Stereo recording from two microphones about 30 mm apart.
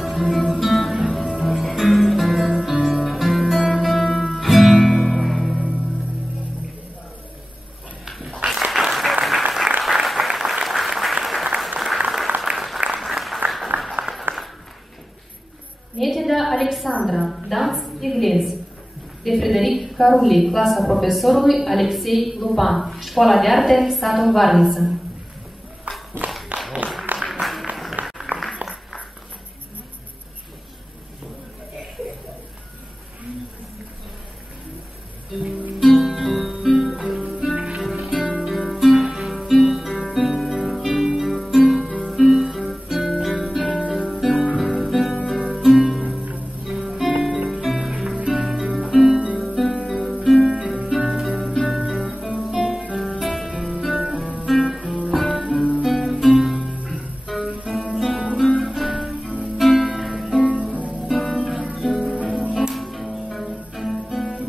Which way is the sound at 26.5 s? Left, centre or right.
Right.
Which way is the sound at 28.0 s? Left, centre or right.
Right.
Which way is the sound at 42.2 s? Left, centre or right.
Centre.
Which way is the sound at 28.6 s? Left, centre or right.
Right.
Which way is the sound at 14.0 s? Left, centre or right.
Right.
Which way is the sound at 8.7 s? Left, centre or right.
Centre.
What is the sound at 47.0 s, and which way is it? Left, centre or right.
Music, centre.